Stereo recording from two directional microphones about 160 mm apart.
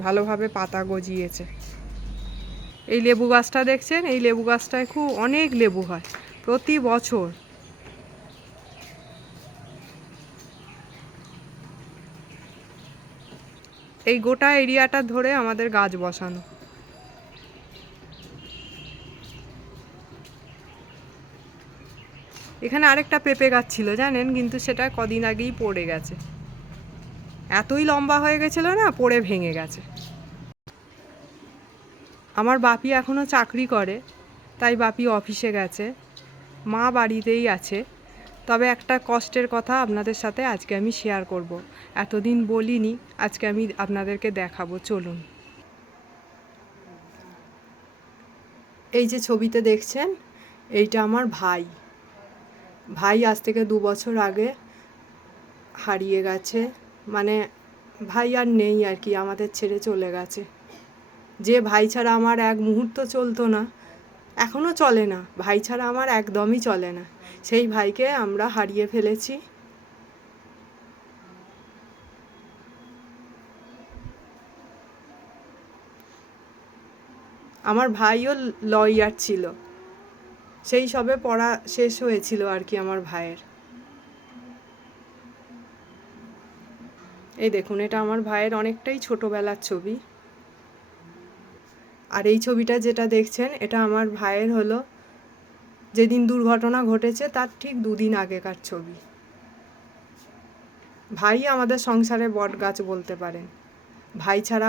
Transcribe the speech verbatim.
ভালোভাবে পাতা গজিয়েছে। এই লেবু গাছটা দেখছেন, এই লেবু গাছটায় খুব অনেক লেবু হয় প্রতি বছর। এই গোটা এরিয়াটা ধরে আমাদের গাছ বসানো। এখানে আরেকটা পেঁপে গাছ ছিল জানেন, কিন্তু সেটা কদিন আগেই পড়ে গেছে, এতই লম্বা হয়ে গেছিল না, পড়ে ভেঙে গেছে। আমার বাপি এখনও চাকরি করে, তাই বাপি অফিসে গেছে, মা বাড়িতেই আছে। তবে একটা কষ্টের কথা আপনাদের সাথে আজকে আমি শেয়ার করব, এতদিন বলিনি, আজকে আমি আপনাদেরকে দেখাবো, চলুন। এই যে ছবিতে দেখছেন, এইটা আমার ভাই। ভাই আজ থেকে দু বছর আগে হারিয়ে গেছে, মানে ভাই আর নেই আর কি, আমাদের ছেড়ে চলে গেছে। যে ভাই ছাড়া আমার এক মুহূর্ত চলতো না, এখনও চলে না, ভাই ছাড়া আমার একদমই চলে না, সেই ভাইকে আমরা হারিয়ে ফেলেছি। আমার ভাইও লয়ার ছিল, সেই সবে পড়া শেষ হয়েছিল আর কি আমার ভাইয়ের। এই দেখুন, এটা আমার ভাইয়ের অনেকটাই ছোটোবেলার ছবি। আর এই ছবিটা যেটা দেখছেন, এটা আমার ভাইয়ের হলো যেদিন দুর্ঘটনা ঘটেছে তার ঠিক দুদিন আগেকার ছবি। ভাই আমাদের সংসারে বট গাছ বলতে পারেন, ভাই ছাড়া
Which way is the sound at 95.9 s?
15° right (ahead or behind).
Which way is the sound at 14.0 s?
10° right (ahead or behind).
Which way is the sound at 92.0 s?
15° right (ahead or behind).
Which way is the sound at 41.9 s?
10° right (ahead or behind).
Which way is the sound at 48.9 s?
15° right (ahead or behind).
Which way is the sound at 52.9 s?
15° right (ahead or behind).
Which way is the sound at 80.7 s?
15° right (ahead or behind).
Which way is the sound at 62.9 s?
15° right (ahead or behind).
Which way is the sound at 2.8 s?
10° right (ahead or behind).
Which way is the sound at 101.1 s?
20° right (ahead or behind).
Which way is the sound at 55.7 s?
20° right (ahead or behind).